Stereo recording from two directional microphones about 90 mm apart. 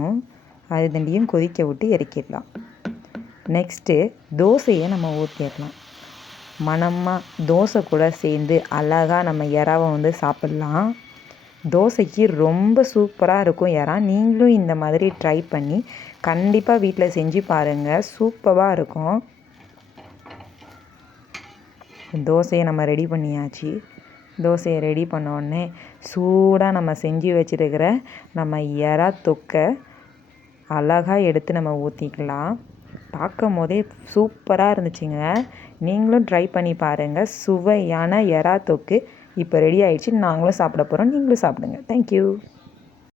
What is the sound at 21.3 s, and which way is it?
Tick-tock, centre (ahead or behind).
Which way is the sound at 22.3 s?
35° left (ahead or behind).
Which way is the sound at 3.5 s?
35° left (ahead or behind).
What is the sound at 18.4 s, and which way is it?
A woman's voice, 25° left (ahead or behind).